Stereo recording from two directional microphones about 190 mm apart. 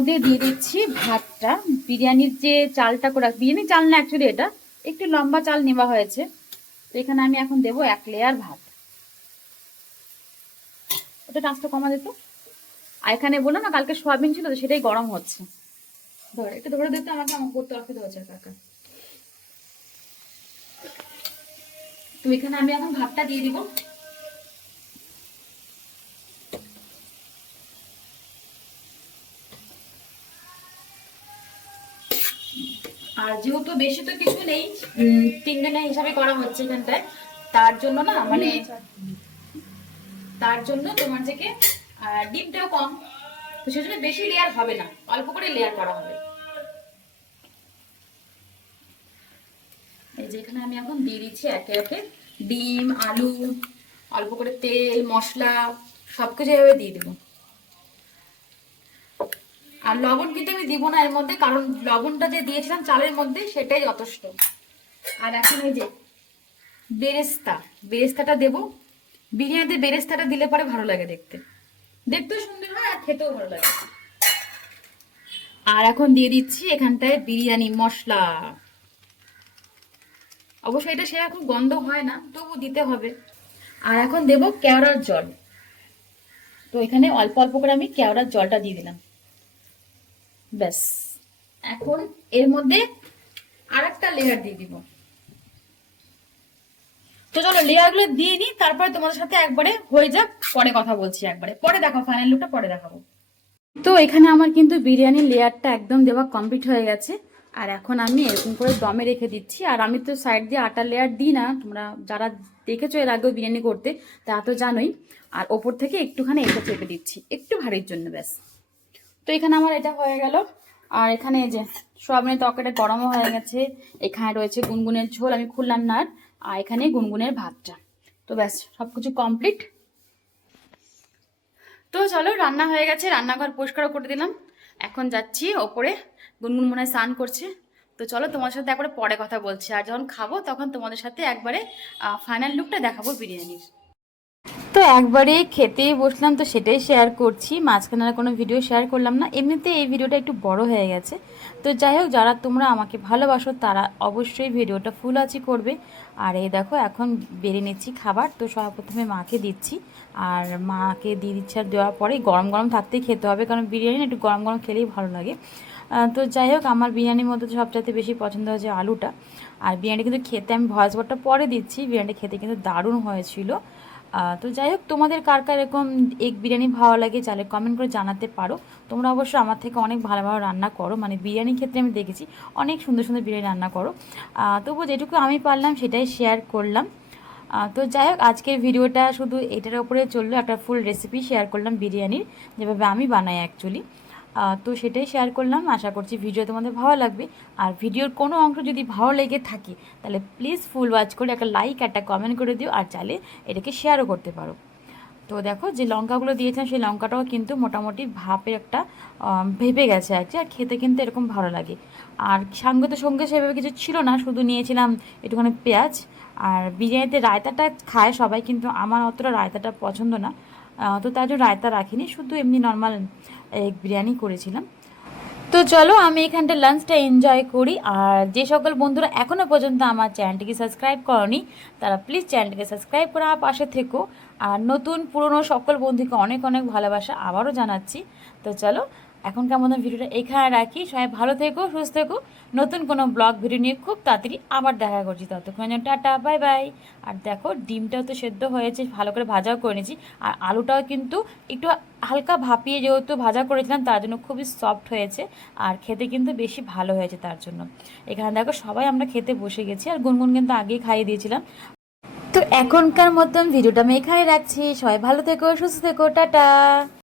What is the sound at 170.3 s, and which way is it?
A woman's voice, 15° left (ahead or behind).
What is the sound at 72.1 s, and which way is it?
A woman's voice, 50° left (ahead or behind).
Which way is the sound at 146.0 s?
20° left (ahead or behind).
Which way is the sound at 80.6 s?
40° left (ahead or behind).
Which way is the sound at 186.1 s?
15° left (ahead or behind).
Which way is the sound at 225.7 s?
5° left (ahead or behind).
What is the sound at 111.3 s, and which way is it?
A woman's voice, 10° left (ahead or behind).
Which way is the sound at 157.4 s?
20° right (ahead or behind).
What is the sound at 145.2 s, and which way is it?
A woman's voice, 20° right (ahead or behind).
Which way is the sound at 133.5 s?
Centre (ahead or behind).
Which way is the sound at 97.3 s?
35° left (ahead or behind).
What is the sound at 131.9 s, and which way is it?
A woman's voice, centre (ahead or behind).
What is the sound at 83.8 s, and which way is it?
A woman's voice, 45° left (ahead or behind).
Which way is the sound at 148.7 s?
20° left (ahead or behind).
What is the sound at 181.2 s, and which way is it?
Speech, 25° right (ahead or behind).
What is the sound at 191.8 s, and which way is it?
Speech, 20° right (ahead or behind).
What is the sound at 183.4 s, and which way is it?
A woman's voice, 10° left (ahead or behind).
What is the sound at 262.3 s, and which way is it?
Child singing, 25° left (ahead or behind).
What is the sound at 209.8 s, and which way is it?
Speech, 15° left (ahead or behind).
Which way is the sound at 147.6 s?
10° left (ahead or behind).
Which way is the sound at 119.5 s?
15° left (ahead or behind).